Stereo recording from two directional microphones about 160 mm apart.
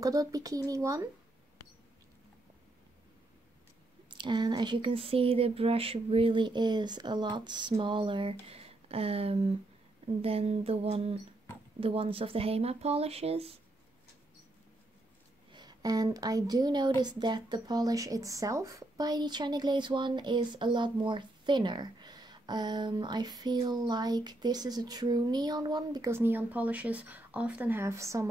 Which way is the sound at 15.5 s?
25° right (ahead or behind).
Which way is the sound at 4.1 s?
30° right (ahead or behind).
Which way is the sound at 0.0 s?
20° right (ahead or behind).